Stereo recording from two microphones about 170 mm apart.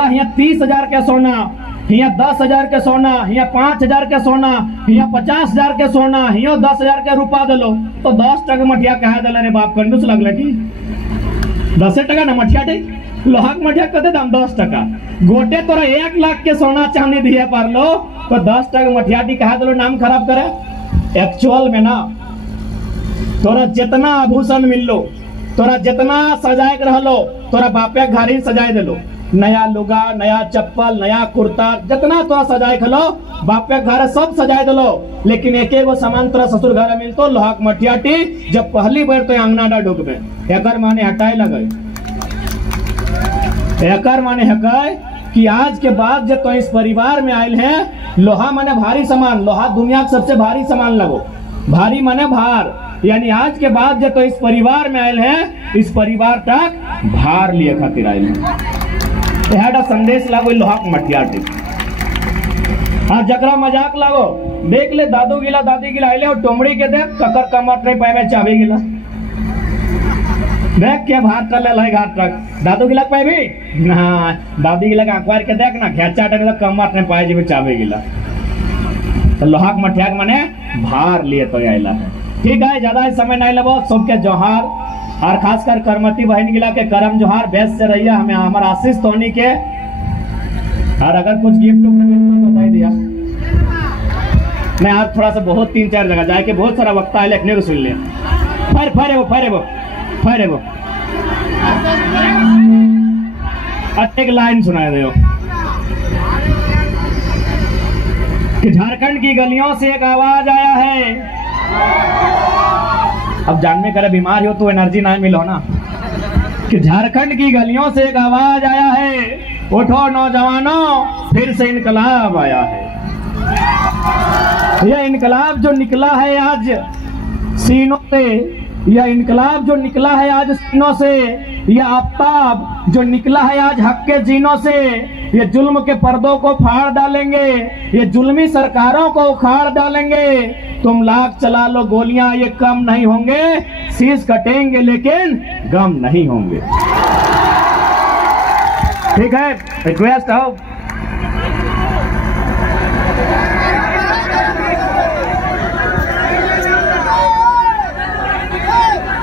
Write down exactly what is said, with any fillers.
અહીંયા तीस हजार के सोना, यहाँ दस हजार के सोना, यहाँ पांच हजार के सोना, यहाँ पचास हजार के सोना, यहाँ दस हजार के रूपा दिलो तो दस टका मठिया कहा दिल रे बाप कंजूस लगल की दस टका ना मठिया दे लोहा मठिया कदे दाम दस टका गोटे तोरा एक लाख के सोना चांदी दिए पारलो तो दस टका मठिया दी कहा दिलो नाम खराब करे। एक्चुअल में ना तोरा जितना आभूषण मिललो, तोरा जितना सजाए रहलो, तोरा बापे घर ही सजाए दिलो, नया लुगा, नया चप्पल, नया कुर्ता, जितना तोरा सजाए खलो बापे घर सब सजाए दिलो, लेकिन एक एगो सामान तोरा ससुर घर मिलतो लोहा मठियाटी जब पहली बार तो अंगना डा ढुकबे एकर माने हटाए लगे। एकर माने है कि आज के बाद जब तो इस परिवार में आयल है लोहा माने भारी सामान, लोहा दुनिया का सबसे भारी सामान लगो, भारी माने भार, यानी आज के बाद जब तो इस परिवार में आयल है इस परिवार तक भार लिए खातिर आयल है। यह संदेश लागो लोहा मठिया जकरा मजाक लागो देख ले दादू गिला दादी गिला आइले और टोमड़ी के देख ककर कमर नहीं पाए में चाबी गिला देख के भार कर ले लाई घाट तक दादू गिला पाए भी ना दादी गिला का अखबार के देख ना खेचा टने कमर नहीं पाए जी चाबी गिला तो लोहा मठिया माने भार लिए तो आइला है। ठीक है, ज्यादा समय नहीं लगो, सबके जोहार और खासकर करमती बहन गिला के करम जोहार बेस से रहिए हमें हमारा आशीष धोनी के, और अगर कुछ गिफ्ट तो बता दिया मैं आज थोड़ा सा बहुत तीन चार जगह जाके बहुत सारा वक्त है लिखने को सुन लिया फर फरे वो फरे वो फरे वो एक लाइन सुनाए दो कि झारखंड की गलियों से एक आवाज आया है। अब जानने करे बीमार हो तो एनर्जी ना मिलो ना कि झारखंड की गलियों से एक आवाज आया है, उठो नौजवानों फिर से इनकलाब आया है। यह इनकलाब जो निकला है आज सीनों से, यह इनकलाब जो निकला है आज सीनों से, यह आफ्ताब जो निकला है आज हक के जीनों से, ये जुल्म के पर्दों को फाड़ डालेंगे, ये जुल्मी सरकारों को उखाड़ डालेंगे, तुम लाख चला लो गोलियां ये कम नहीं होंगे, शीश कटेंगे लेकिन गम नहीं होंगे। ठीक है, रिक्वेस्ट हो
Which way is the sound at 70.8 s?
40° right (ahead or behind).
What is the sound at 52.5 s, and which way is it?
Speech, 40° right (ahead or behind).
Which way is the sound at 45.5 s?
30° right (ahead or behind).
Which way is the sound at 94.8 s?
45° right (ahead or behind).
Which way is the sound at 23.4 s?
25° right (ahead or behind).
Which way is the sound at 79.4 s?
40° right (ahead or behind).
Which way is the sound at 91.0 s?
55° right (ahead or behind).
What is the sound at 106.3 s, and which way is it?
Vehicle, 40° right (ahead or behind).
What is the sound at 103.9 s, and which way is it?
Speech, 40° right (ahead or behind).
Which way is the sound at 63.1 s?
40° right (ahead or behind).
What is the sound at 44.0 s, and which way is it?
Speech, 30° right (ahead or behind).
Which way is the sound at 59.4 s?
40° right (ahead or behind).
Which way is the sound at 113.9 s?
30° right (ahead or behind).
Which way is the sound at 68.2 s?
35° right (ahead or behind).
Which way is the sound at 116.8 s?
30° right (ahead or behind).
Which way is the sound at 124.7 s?
35° right (ahead or behind).